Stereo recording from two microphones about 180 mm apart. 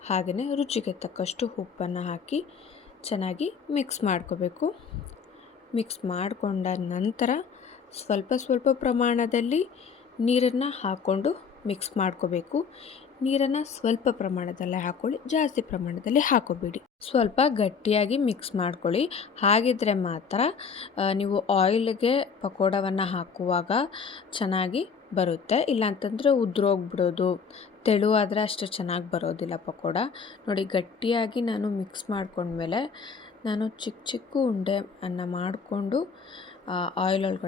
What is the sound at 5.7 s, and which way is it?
Speech, 35° left (ahead or behind).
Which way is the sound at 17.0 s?
35° left (ahead or behind).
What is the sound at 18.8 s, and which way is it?
A woman's voice, 30° left (ahead or behind).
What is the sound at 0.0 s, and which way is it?
Speech, 35° left (ahead or behind).